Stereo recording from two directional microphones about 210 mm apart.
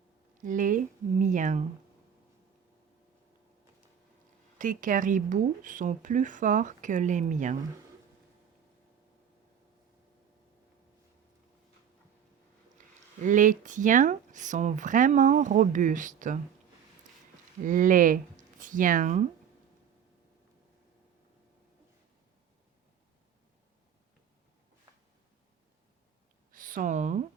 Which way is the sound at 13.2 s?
40° right (ahead or behind).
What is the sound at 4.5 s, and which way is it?
Speech, 40° right (ahead or behind).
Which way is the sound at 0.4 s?
40° right (ahead or behind).